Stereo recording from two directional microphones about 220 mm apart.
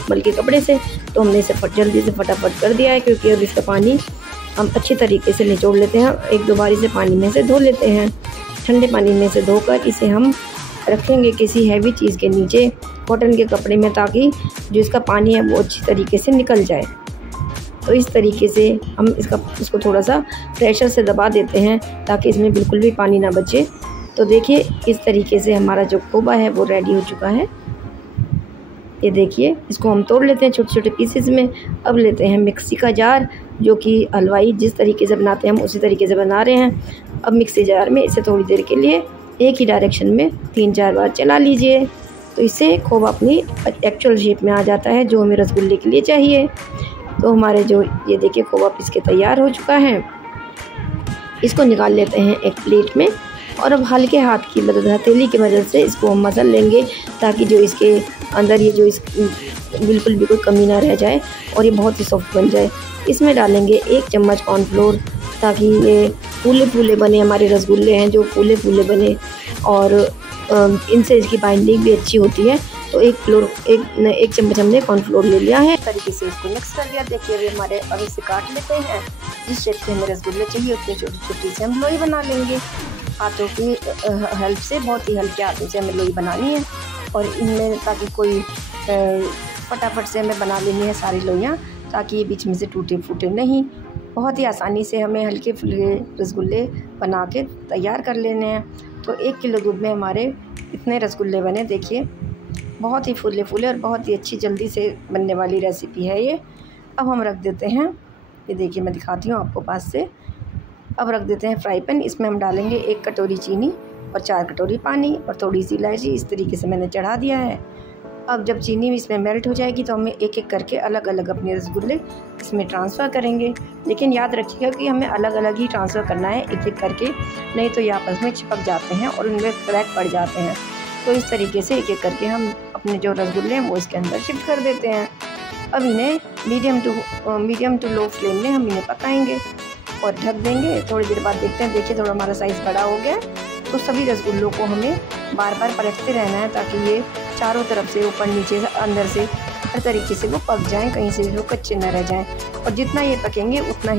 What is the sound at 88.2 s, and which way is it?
Speech, 15° right (ahead or behind).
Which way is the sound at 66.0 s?
Centre (ahead or behind).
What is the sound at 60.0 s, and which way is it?
Speech, centre (ahead or behind).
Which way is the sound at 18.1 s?
10° right (ahead or behind).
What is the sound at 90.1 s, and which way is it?
Speech, 15° right (ahead or behind).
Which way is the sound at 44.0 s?
10° right (ahead or behind).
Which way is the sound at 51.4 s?
Centre (ahead or behind).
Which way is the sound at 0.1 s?
5° right (ahead or behind).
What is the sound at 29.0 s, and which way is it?
Speech, 10° right (ahead or behind).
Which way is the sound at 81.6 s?
15° right (ahead or behind).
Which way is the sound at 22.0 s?
5° right (ahead or behind).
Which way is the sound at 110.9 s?
15° right (ahead or behind).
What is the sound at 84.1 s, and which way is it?
Music, 15° right (ahead or behind).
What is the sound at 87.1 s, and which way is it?
Music, 20° right (ahead or behind).